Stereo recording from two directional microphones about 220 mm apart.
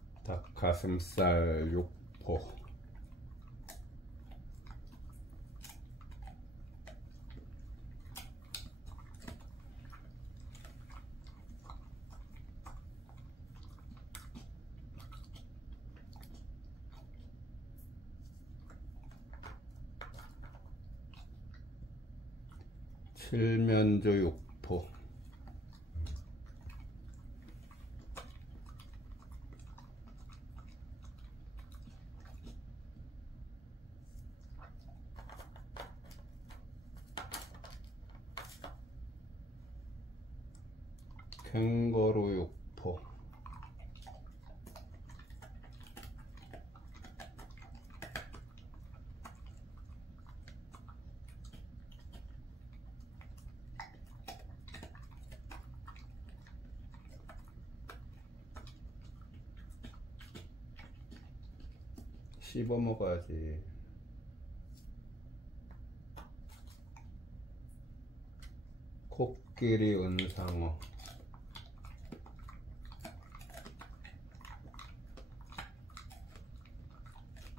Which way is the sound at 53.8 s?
15° left (ahead or behind).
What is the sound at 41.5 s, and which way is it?
Speech, 40° left (ahead or behind).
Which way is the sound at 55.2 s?
15° left (ahead or behind).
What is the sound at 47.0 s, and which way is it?
Bird, 15° left (ahead or behind).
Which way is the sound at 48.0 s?
10° left (ahead or behind).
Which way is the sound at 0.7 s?
45° left (ahead or behind).